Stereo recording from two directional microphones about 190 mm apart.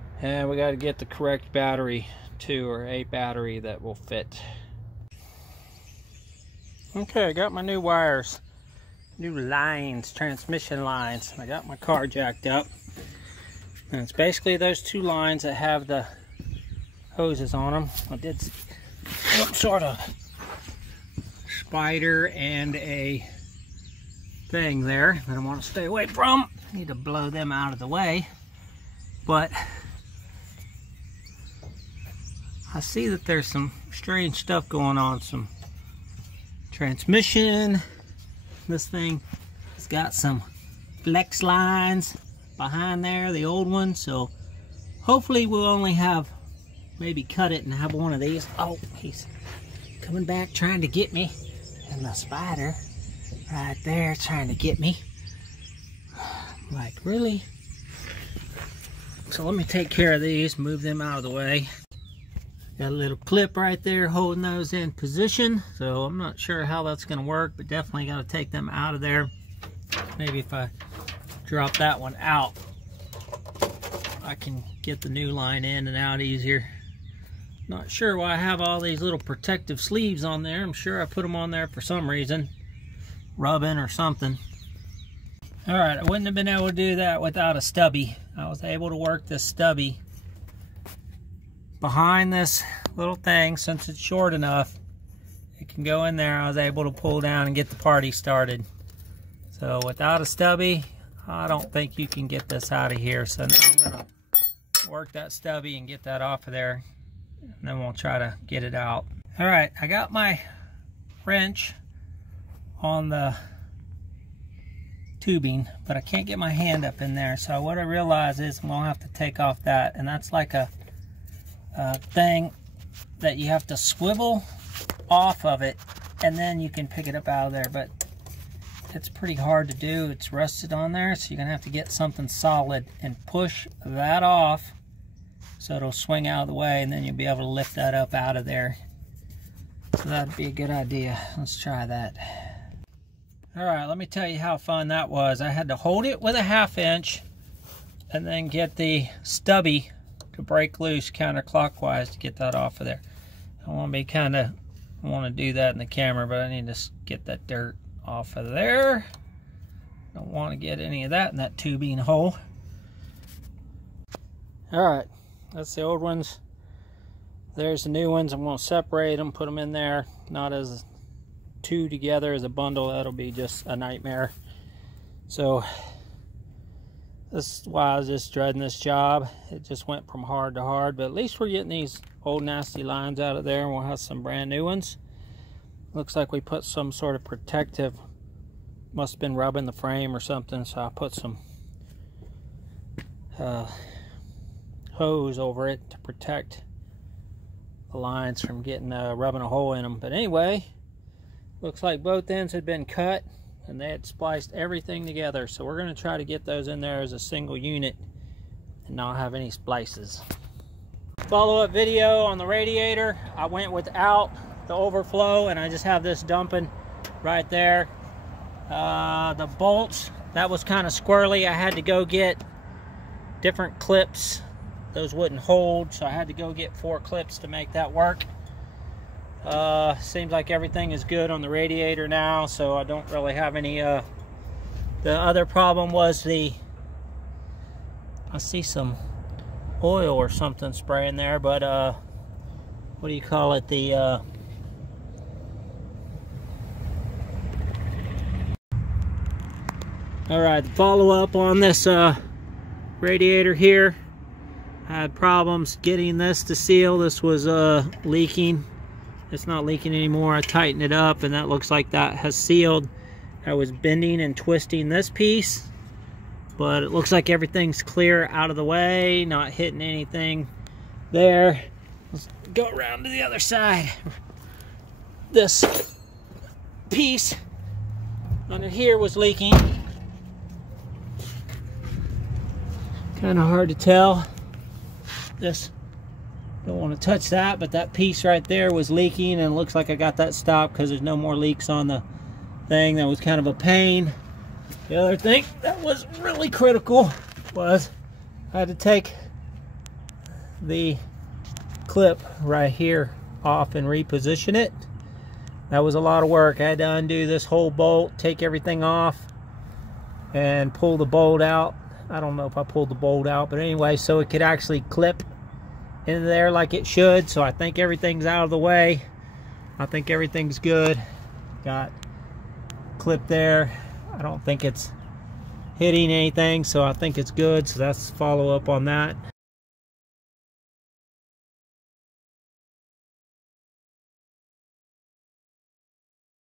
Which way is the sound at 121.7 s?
15° right (ahead or behind).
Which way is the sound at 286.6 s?
10° right (ahead or behind).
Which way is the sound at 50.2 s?
25° left (ahead or behind).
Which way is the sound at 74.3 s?
10° left (ahead or behind).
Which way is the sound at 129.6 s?
20° right (ahead or behind).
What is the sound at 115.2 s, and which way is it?
Speech, 20° right (ahead or behind).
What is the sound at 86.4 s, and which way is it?
Speech, 30° right (ahead or behind).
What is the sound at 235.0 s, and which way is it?
Speech, 15° right (ahead or behind).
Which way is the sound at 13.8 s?
15° left (ahead or behind).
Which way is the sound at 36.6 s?
5° right (ahead or behind).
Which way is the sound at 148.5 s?
Centre (ahead or behind).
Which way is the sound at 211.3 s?
15° right (ahead or behind).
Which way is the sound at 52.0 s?
10° right (ahead or behind).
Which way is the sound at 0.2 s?
Centre (ahead or behind).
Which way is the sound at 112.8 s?
25° right (ahead or behind).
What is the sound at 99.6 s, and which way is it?
Speech, 15° right (ahead or behind).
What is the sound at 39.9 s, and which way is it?
Speech, 20° left (ahead or behind).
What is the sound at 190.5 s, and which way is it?
Speech, 10° right (ahead or behind).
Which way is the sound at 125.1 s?
10° right (ahead or behind).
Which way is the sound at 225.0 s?
15° right (ahead or behind).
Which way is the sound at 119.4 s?
10° right (ahead or behind).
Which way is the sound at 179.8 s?
25° right (ahead or behind).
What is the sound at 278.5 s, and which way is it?
Speech, 30° right (ahead or behind).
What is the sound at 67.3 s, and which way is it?
Speech, centre (ahead or behind).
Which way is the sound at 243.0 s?
25° right (ahead or behind).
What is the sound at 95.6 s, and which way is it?
Speech, 5° right (ahead or behind).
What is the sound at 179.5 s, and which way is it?
Speech, 35° right (ahead or behind).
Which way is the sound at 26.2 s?
10° right (ahead or behind).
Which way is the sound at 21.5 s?
10° right (ahead or behind).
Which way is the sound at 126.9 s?
15° right (ahead or behind).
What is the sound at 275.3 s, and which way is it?
Speech, 20° right (ahead or behind).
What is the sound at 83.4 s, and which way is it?
Speech, 20° left (ahead or behind).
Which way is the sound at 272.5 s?
45° right (ahead or behind).